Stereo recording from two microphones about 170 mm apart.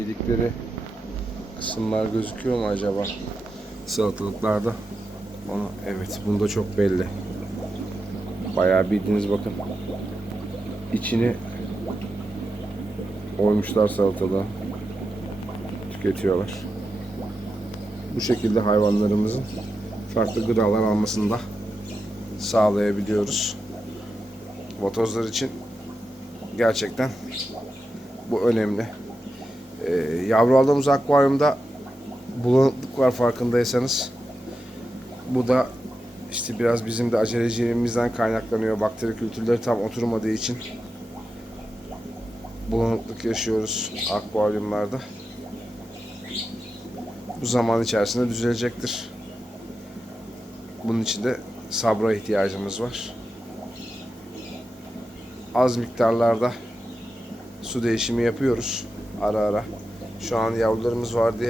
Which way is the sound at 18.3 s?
25° left (ahead or behind).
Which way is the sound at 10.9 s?
10° left (ahead or behind).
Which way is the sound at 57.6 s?
5° right (ahead or behind).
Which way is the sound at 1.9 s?
5° left (ahead or behind).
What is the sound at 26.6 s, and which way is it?
A man's voice, centre (ahead or behind).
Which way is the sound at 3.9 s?
5° right (ahead or behind).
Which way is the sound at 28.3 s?
Centre (ahead or behind).